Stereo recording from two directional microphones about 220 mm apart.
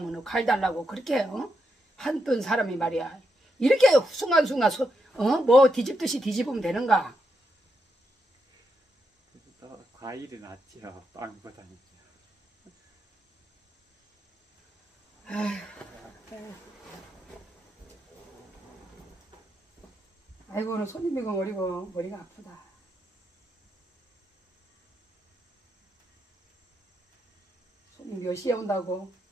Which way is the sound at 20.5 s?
10° left (ahead or behind).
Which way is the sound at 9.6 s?
15° right (ahead or behind).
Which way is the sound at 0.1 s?
Centre (ahead or behind).